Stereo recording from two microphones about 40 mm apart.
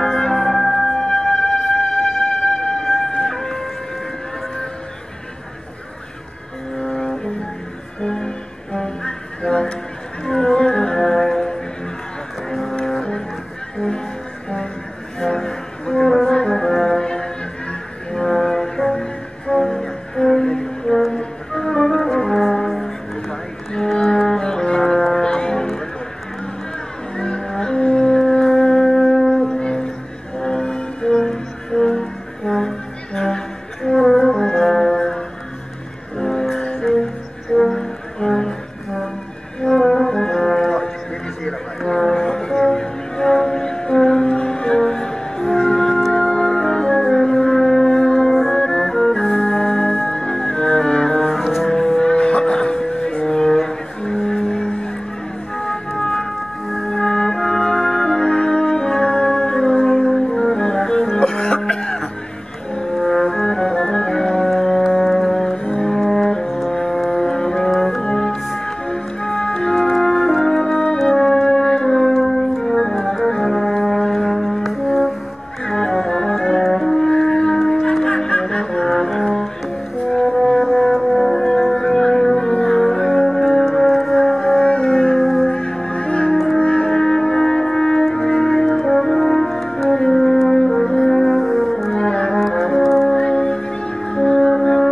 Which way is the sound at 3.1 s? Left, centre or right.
Centre.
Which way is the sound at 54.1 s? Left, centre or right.
Centre.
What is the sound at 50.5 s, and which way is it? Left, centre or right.
Music, centre.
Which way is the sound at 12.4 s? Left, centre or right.
Centre.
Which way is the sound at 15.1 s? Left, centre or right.
Centre.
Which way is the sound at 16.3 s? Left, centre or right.
Centre.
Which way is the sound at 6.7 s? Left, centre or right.
Centre.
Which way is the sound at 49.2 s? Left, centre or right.
Left.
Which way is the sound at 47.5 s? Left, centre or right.
Centre.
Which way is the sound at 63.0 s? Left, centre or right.
Centre.